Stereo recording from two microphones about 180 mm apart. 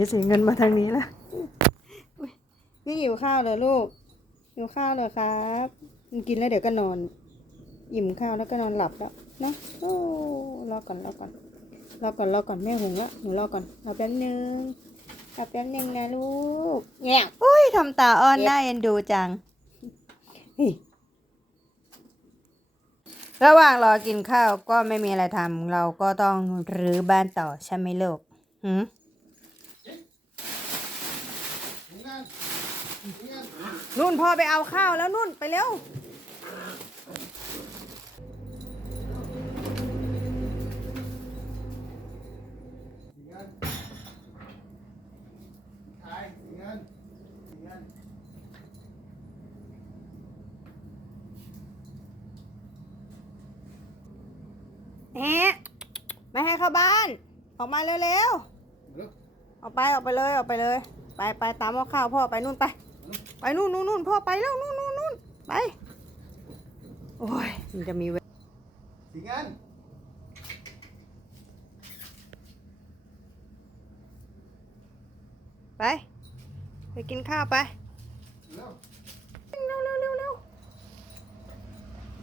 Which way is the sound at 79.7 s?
15° left (ahead or behind).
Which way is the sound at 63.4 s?
5° left (ahead or behind).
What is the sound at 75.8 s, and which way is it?
A woman's voice, 5° left (ahead or behind).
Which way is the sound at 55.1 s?
10° right (ahead or behind).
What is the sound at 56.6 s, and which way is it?
A child's voice, 15° left (ahead or behind).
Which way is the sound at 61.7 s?
15° left (ahead or behind).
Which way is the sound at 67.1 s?
Centre (ahead or behind).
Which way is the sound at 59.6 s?
10° left (ahead or behind).